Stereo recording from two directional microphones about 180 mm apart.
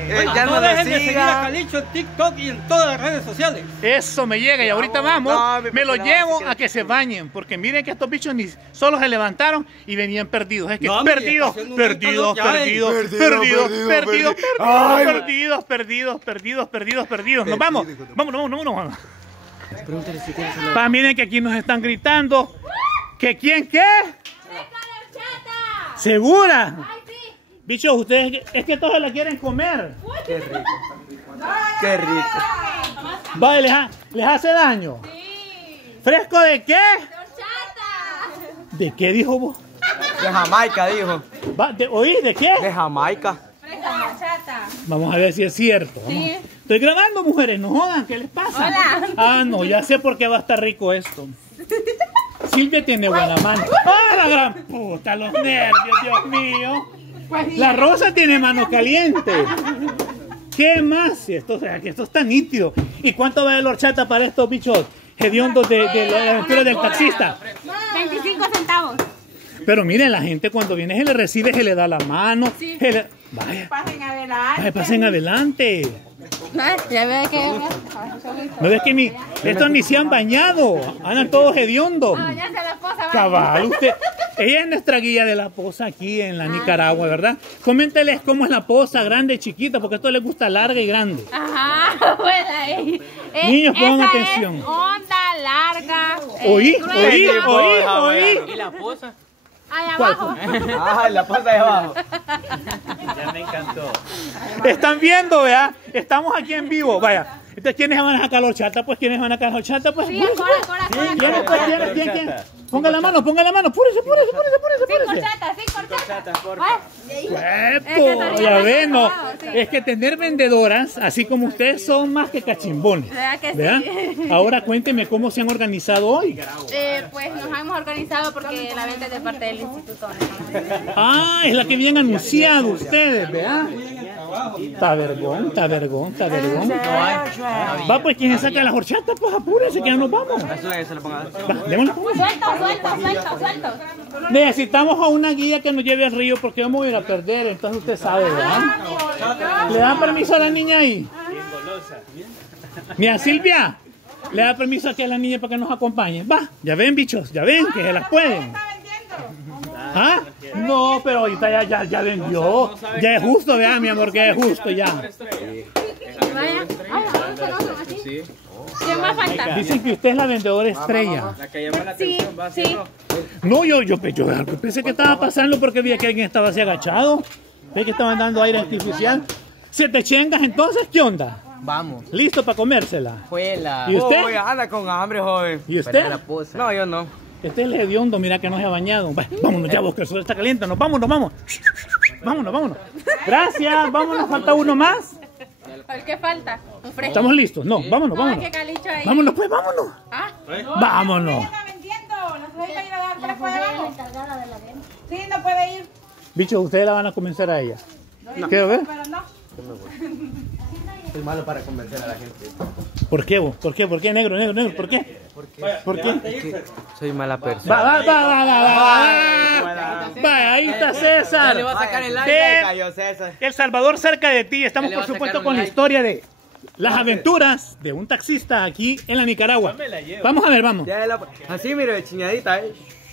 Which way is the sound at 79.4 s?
50° left (ahead or behind).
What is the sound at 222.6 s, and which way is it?
A man's voice, 35° right (ahead or behind).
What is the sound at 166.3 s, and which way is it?
A man's voice, 15° left (ahead or behind).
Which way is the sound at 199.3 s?
25° left (ahead or behind).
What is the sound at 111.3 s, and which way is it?
Speech, 20° left (ahead or behind).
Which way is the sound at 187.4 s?
30° left (ahead or behind).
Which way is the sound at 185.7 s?
25° left (ahead or behind).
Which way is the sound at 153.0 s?
45° left (ahead or behind).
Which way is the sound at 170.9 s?
55° left (ahead or behind).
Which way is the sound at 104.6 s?
Centre (ahead or behind).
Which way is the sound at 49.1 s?
35° left (ahead or behind).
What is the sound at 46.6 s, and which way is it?
Speech, 40° left (ahead or behind).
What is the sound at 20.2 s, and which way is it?
A man's voice, centre (ahead or behind).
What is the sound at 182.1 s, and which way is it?
Speech, 30° left (ahead or behind).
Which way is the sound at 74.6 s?
45° left (ahead or behind).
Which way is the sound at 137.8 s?
35° left (ahead or behind).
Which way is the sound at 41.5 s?
25° left (ahead or behind).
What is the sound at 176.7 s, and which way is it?
Speech, 25° left (ahead or behind).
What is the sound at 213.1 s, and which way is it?
Speech, 35° left (ahead or behind).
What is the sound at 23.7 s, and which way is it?
Speech, 15° left (ahead or behind).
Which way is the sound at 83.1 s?
45° left (ahead or behind).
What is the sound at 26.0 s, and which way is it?
Speech, 20° left (ahead or behind).